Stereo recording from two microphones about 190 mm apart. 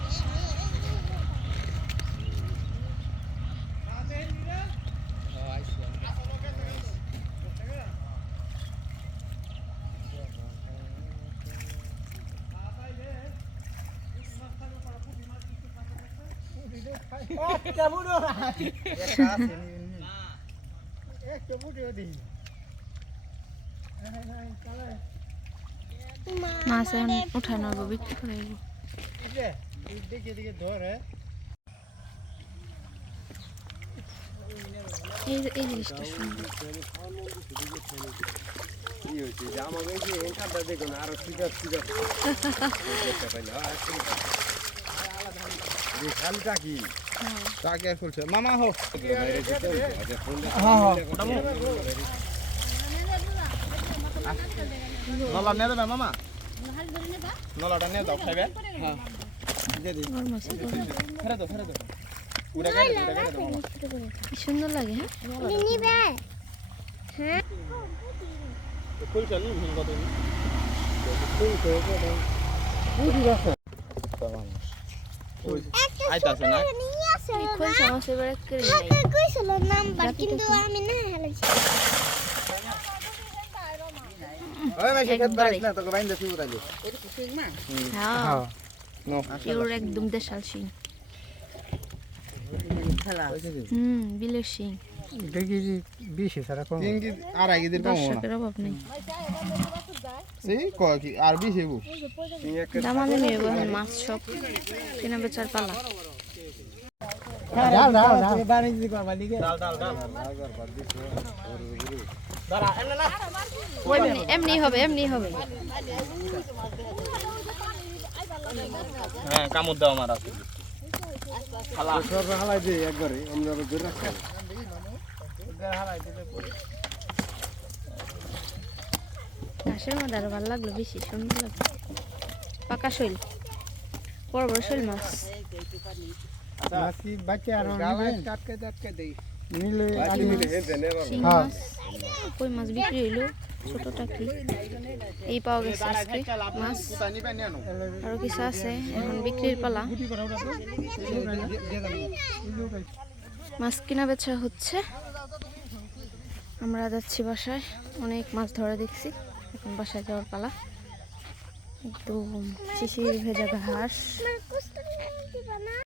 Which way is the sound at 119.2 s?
Centre (ahead or behind).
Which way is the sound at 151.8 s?
60° right (ahead or behind).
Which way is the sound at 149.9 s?
25° right (ahead or behind).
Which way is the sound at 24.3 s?
45° right (ahead or behind).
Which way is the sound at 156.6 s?
10° right (ahead or behind).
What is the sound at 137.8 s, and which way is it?
Speech, 5° right (ahead or behind).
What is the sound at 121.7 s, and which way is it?
Speech, centre (ahead or behind).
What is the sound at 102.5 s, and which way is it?
Speech, centre (ahead or behind).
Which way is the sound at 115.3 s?
35° left (ahead or behind).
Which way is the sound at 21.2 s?
45° right (ahead or behind).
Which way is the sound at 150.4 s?
5° right (ahead or behind).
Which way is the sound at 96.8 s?
70° right (ahead or behind).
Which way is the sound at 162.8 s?
15° right (ahead or behind).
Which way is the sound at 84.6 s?
10° left (ahead or behind).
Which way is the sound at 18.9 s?
Centre (ahead or behind).